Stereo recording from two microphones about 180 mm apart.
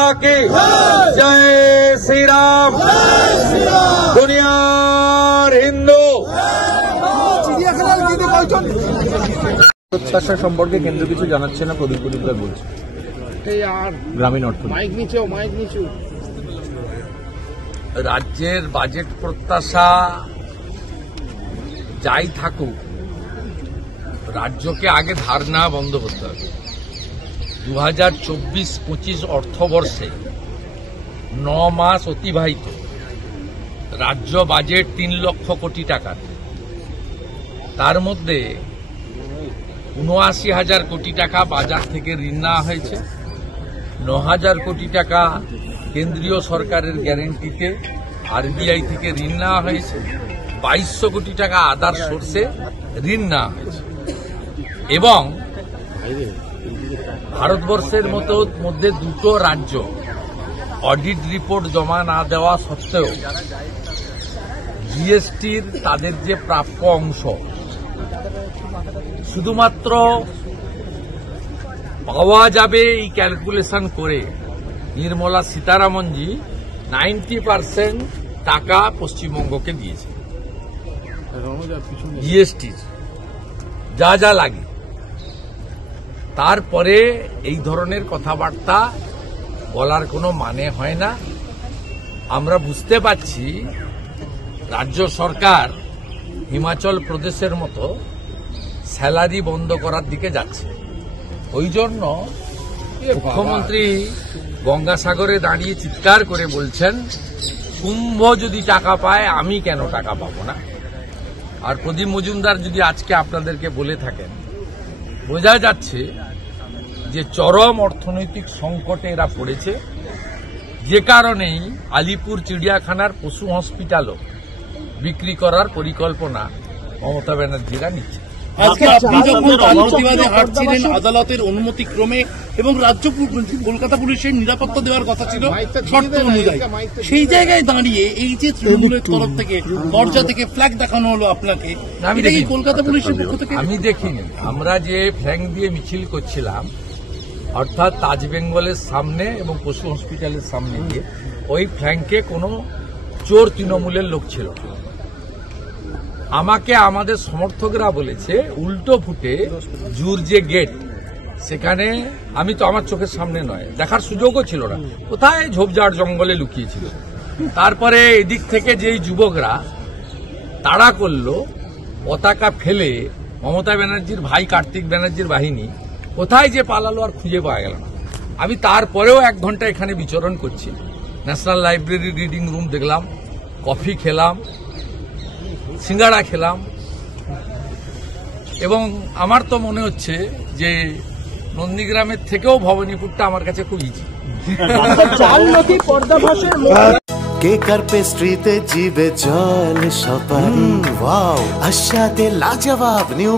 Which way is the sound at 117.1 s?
5° right (ahead or behind).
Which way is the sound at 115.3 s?
5° right (ahead or behind).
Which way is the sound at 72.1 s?
10° right (ahead or behind).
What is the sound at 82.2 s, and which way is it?
A man's voice, centre (ahead or behind).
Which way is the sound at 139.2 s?
45° right (ahead or behind).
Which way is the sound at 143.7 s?
10° right (ahead or behind).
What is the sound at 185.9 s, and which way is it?
Music, 5° right (ahead or behind).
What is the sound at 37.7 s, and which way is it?
A man's voice, 5° right (ahead or behind).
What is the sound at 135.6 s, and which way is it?
A man's voice, 45° right (ahead or behind).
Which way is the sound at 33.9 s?
Centre (ahead or behind).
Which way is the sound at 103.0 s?
35° right (ahead or behind).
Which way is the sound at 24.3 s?
Centre (ahead or behind).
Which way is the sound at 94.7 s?
Centre (ahead or behind).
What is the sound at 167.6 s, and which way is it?
A man's voice, 5° right (ahead or behind).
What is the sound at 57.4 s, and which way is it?
A man's voice, 10° right (ahead or behind).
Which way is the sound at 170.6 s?
5° right (ahead or behind).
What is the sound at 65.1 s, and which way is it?
A man's voice, 10° right (ahead or behind).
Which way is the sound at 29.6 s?
Centre (ahead or behind).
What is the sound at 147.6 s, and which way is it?
A man's voice, 10° right (ahead or behind).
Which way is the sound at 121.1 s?
5° right (ahead or behind).